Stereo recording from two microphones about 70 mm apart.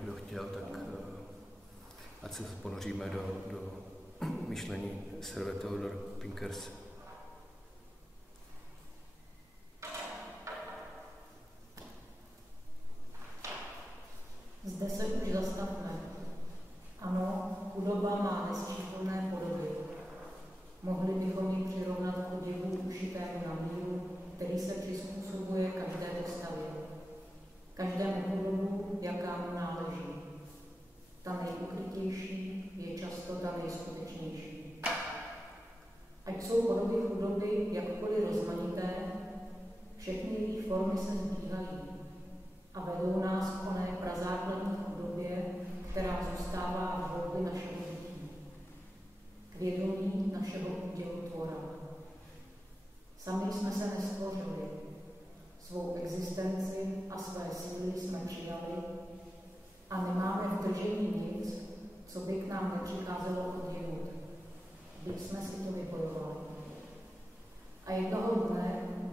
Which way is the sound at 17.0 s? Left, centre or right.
Right.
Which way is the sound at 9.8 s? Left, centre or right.
Right.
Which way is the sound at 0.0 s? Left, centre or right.
Centre.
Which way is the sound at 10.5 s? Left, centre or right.
Right.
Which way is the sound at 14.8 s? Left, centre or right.
Right.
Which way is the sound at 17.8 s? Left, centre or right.
Right.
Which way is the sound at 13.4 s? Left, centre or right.
Right.